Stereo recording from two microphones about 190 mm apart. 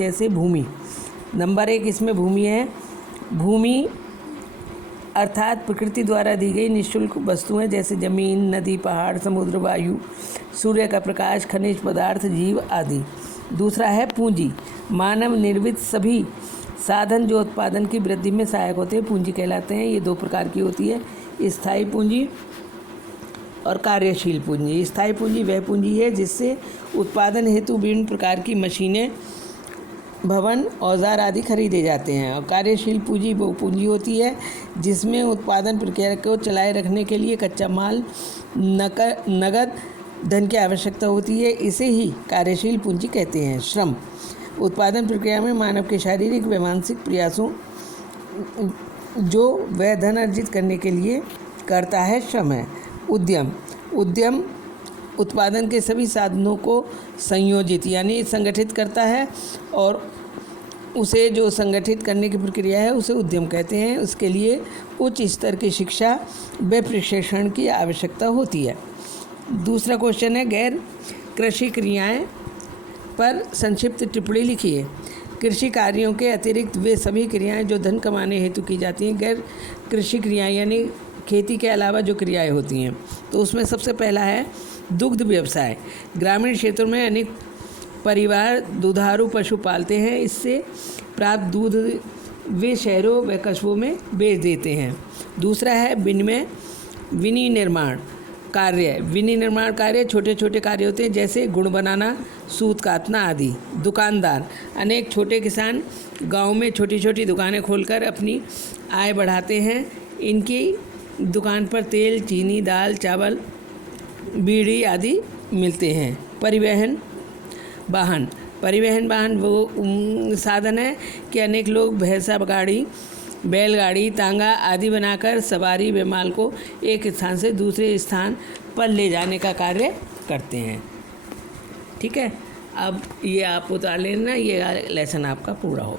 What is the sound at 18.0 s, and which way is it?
Speech, 45° right (ahead or behind).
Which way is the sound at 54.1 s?
65° right (ahead or behind).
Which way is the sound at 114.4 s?
65° right (ahead or behind).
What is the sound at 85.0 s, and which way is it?
Speech, 50° right (ahead or behind).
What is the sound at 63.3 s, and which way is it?
A woman's voice, 85° right.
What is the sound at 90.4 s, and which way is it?
Speech, 70° right (ahead or behind).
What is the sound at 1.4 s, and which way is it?
Speech, 40° right (ahead or behind).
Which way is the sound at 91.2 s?
50° right (ahead or behind).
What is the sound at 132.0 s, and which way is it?
Speech, 55° right (ahead or behind).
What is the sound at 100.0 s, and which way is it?
Speech, 45° right (ahead or behind).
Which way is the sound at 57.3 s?
70° right (ahead or behind).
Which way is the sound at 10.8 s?
50° right (ahead or behind).